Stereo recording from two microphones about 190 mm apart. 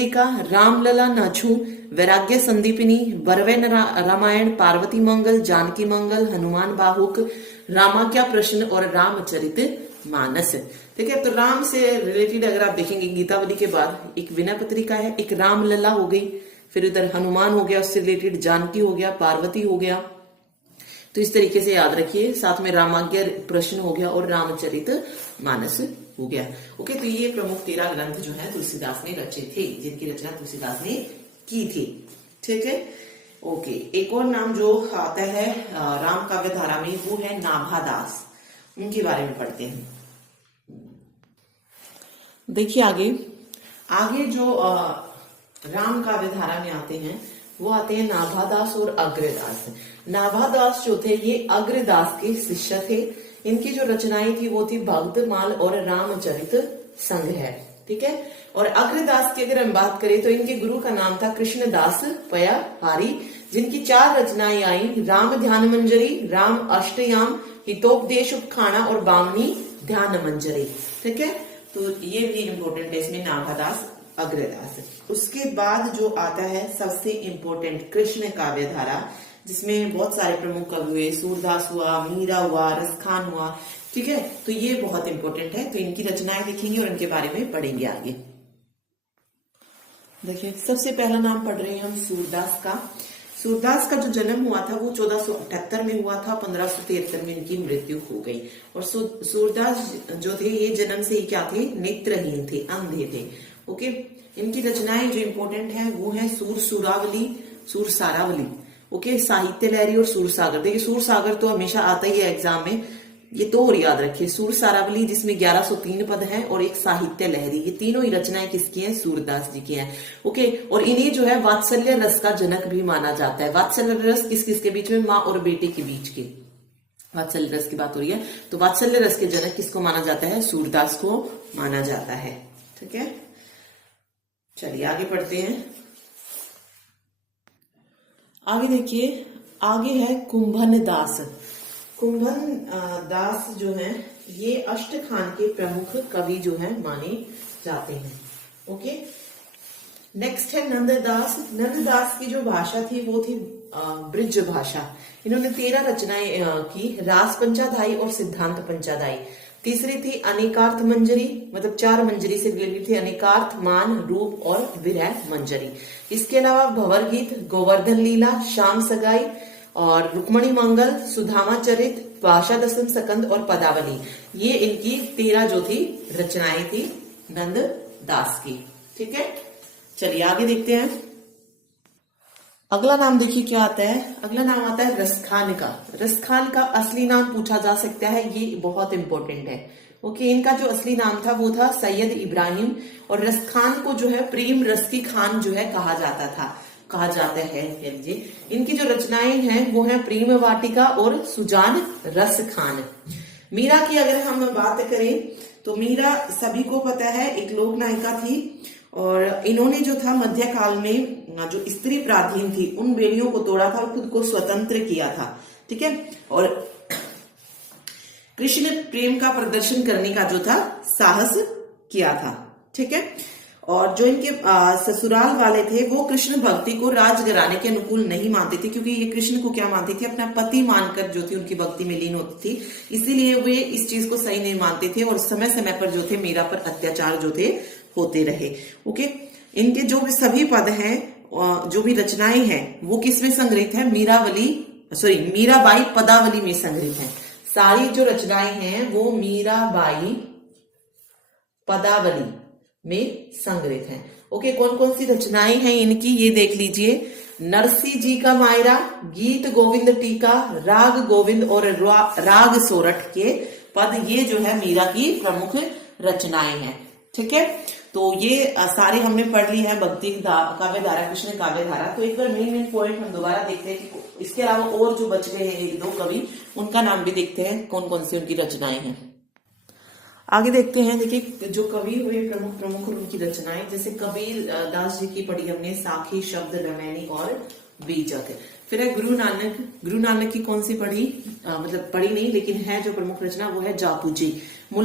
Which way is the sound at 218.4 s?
40° right (ahead or behind).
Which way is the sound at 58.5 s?
65° right (ahead or behind).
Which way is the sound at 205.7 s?
40° right (ahead or behind).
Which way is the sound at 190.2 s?
60° right (ahead or behind).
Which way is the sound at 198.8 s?
60° right (ahead or behind).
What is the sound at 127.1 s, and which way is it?
A woman's voice, 65° right (ahead or behind).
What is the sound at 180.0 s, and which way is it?
Speech, 40° right (ahead or behind).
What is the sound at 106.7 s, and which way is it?
Speech, 55° right (ahead or behind).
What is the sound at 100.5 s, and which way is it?
Speech, 60° right (ahead or behind).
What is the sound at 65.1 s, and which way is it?
A woman's voice, 55° right (ahead or behind).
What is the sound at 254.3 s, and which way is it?
A woman's voice, 50° right (ahead or behind).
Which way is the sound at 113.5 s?
55° right (ahead or behind).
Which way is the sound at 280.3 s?
15° right (ahead or behind).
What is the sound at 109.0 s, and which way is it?
Speech, 65° right (ahead or behind).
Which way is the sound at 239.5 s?
45° right (ahead or behind).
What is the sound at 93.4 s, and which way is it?
A woman's voice, 55° right (ahead or behind).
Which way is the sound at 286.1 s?
60° right (ahead or behind).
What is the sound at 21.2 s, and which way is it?
A woman's voice, 60° right (ahead or behind).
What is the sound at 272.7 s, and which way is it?
Speech, 25° right (ahead or behind).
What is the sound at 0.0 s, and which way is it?
A woman's voice, 60° right (ahead or behind).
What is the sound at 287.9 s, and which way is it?
A woman's voice, 60° right (ahead or behind).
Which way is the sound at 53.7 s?
60° right (ahead or behind).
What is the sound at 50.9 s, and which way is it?
Speech, 55° right (ahead or behind).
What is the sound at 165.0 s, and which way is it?
A woman's voice, 60° right (ahead or behind).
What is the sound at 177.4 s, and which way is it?
Speech, 50° right (ahead or behind).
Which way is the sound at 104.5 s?
55° right (ahead or behind).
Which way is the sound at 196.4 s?
45° right (ahead or behind).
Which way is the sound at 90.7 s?
35° right (ahead or behind).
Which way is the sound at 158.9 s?
55° right (ahead or behind).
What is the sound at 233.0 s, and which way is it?
A woman's voice, 55° right (ahead or behind).